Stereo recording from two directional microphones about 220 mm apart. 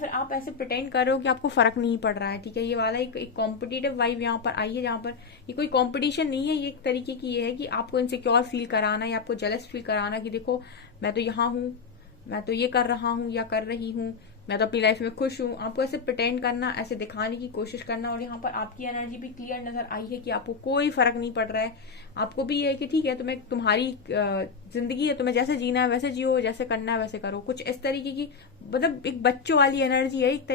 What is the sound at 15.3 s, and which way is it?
Speech, 45° left (ahead or behind).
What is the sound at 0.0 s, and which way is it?
A woman's voice, 40° left (ahead or behind).